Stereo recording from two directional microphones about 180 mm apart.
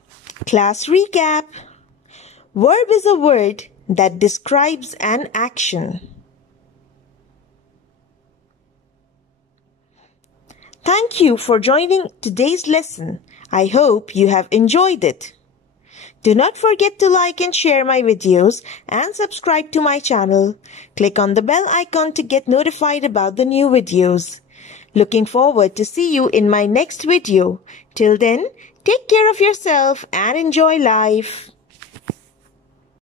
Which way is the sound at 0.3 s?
40° left (ahead or behind).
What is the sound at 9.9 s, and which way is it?
A woman's voice, 40° left (ahead or behind).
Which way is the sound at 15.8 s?
40° left (ahead or behind).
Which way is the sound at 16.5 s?
40° left (ahead or behind).